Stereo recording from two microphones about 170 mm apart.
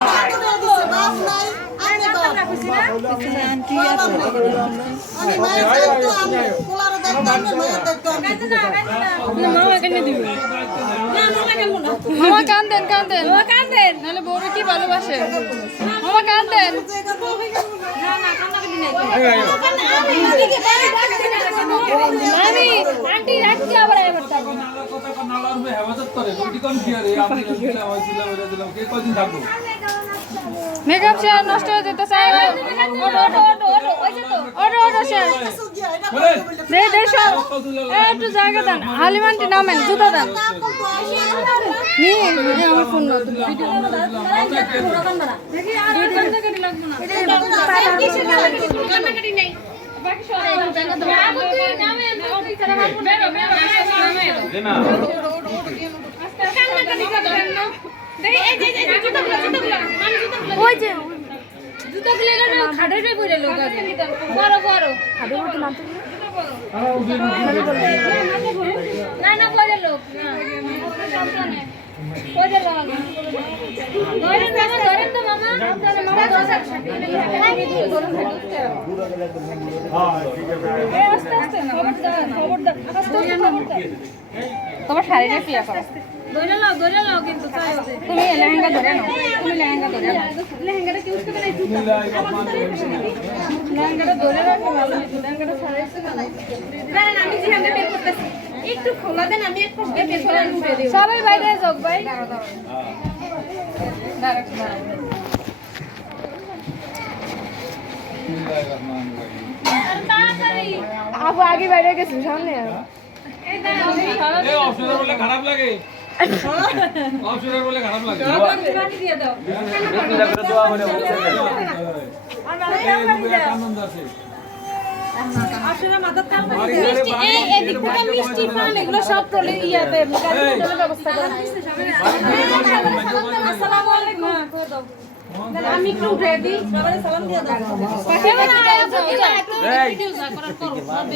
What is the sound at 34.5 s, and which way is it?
A woman's voice, 5° right (ahead or behind).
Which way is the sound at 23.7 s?
55° right (ahead or behind).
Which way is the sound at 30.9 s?
5° right (ahead or behind).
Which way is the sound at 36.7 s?
15° right (ahead or behind).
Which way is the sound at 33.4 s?
55° right (ahead or behind).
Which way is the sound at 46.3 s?
70° right (ahead or behind).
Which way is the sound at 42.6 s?
50° right (ahead or behind).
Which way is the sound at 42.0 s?
60° right (ahead or behind).